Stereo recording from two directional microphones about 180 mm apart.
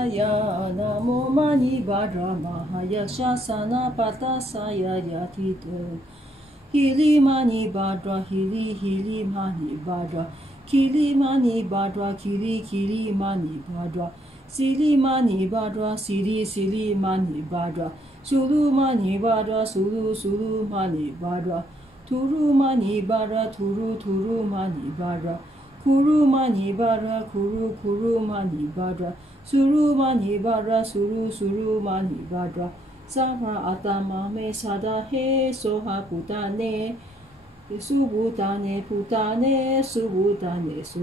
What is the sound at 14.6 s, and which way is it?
Mantra, 35° right (ahead or behind).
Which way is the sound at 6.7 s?
35° right (ahead or behind).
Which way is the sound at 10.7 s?
35° right (ahead or behind).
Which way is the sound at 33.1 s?
35° right (ahead or behind).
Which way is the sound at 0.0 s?
35° right (ahead or behind).